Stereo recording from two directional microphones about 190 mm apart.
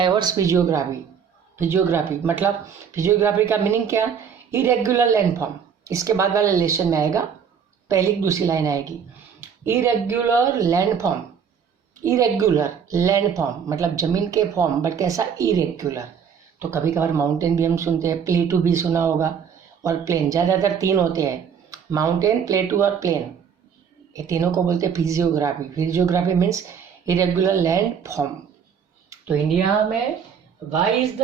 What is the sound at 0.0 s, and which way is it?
Speech, 25° right (ahead or behind).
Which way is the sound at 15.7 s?
15° right (ahead or behind).